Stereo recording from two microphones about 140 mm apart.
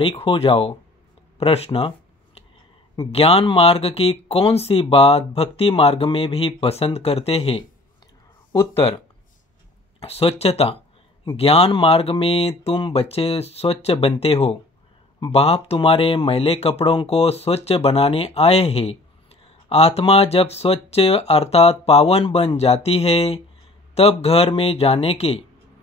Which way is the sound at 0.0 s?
40° left (ahead or behind).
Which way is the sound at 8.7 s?
40° left (ahead or behind).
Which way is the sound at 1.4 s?
45° left (ahead or behind).